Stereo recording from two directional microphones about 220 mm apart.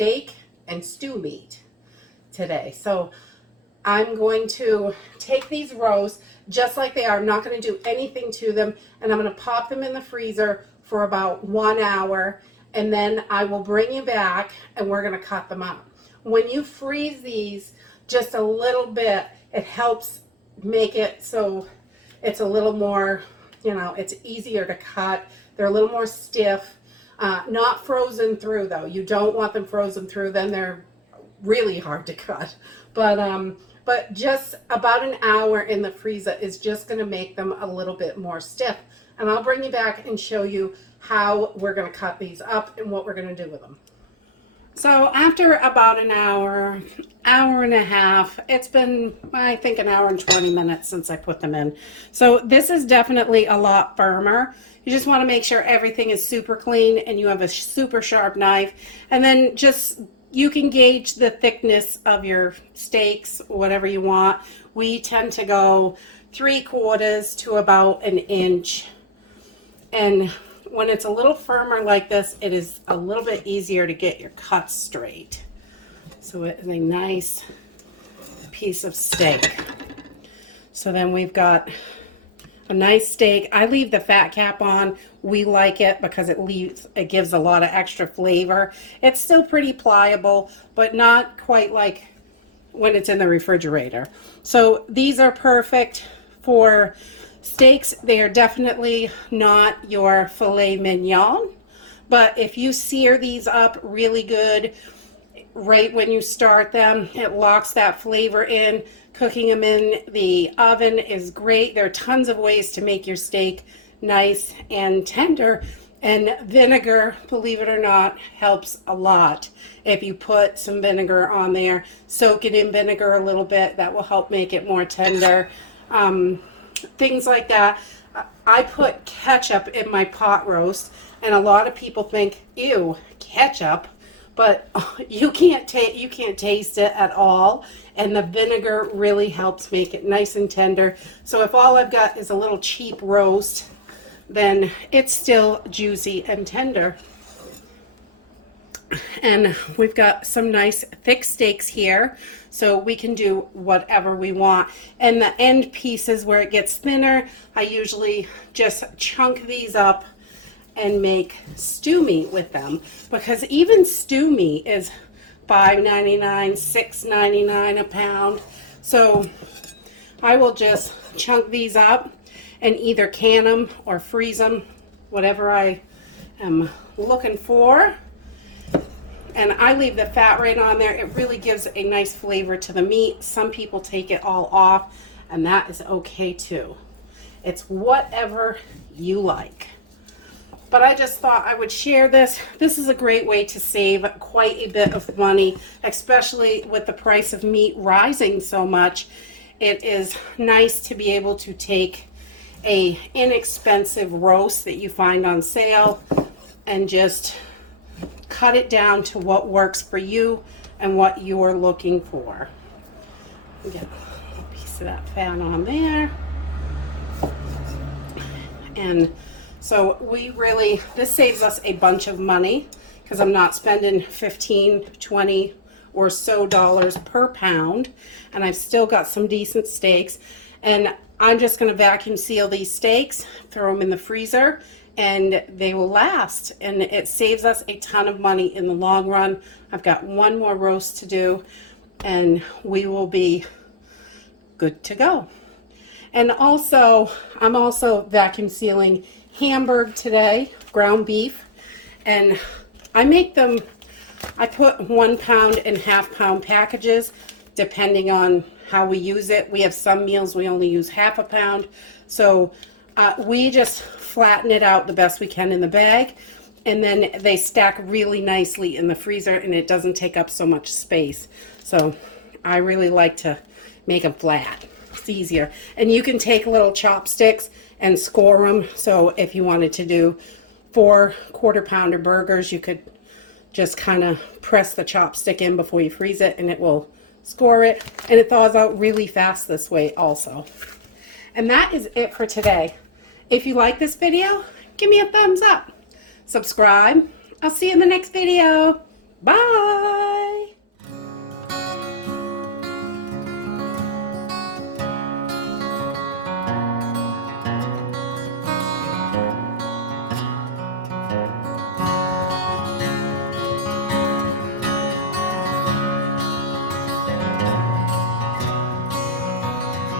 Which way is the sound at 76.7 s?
35° left (ahead or behind).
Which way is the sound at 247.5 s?
20° left (ahead or behind).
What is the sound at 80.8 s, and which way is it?
Speech, 35° left (ahead or behind).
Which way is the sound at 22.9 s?
15° right (ahead or behind).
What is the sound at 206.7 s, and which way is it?
A woman's voice, 35° left (ahead or behind).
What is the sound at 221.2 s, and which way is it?
A woman's voice, 35° left (ahead or behind).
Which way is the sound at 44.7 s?
35° left (ahead or behind).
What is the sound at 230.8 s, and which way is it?
A woman's voice, 35° left (ahead or behind).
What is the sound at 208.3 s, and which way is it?
A woman's voice, 35° left (ahead or behind).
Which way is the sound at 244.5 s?
30° left (ahead or behind).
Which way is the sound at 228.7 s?
35° left (ahead or behind).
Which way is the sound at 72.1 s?
25° left (ahead or behind).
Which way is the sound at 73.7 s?
30° left (ahead or behind).